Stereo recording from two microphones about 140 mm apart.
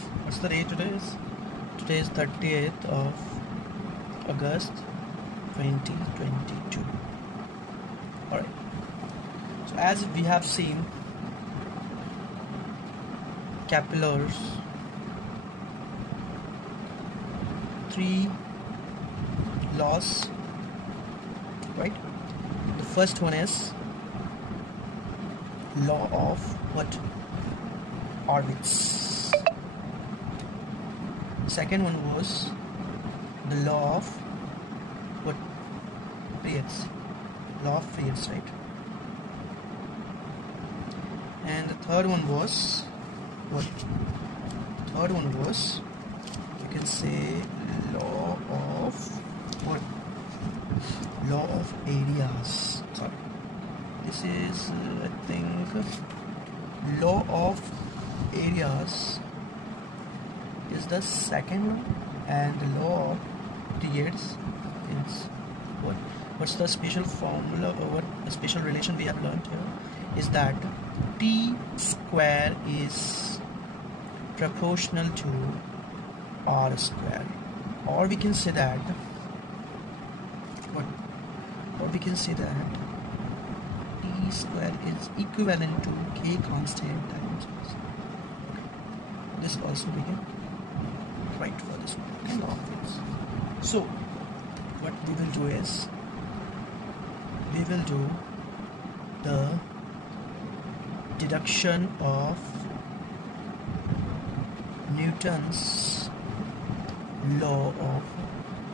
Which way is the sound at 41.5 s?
90° left.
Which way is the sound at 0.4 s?
85° left.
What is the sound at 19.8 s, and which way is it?
Speech, 90° left.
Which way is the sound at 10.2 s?
90° left.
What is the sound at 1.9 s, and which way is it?
Speech, 85° left.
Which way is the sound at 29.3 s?
80° right.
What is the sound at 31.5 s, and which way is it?
Speech, 90° left.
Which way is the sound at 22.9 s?
90° left.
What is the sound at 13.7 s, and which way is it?
Speech, 90° left.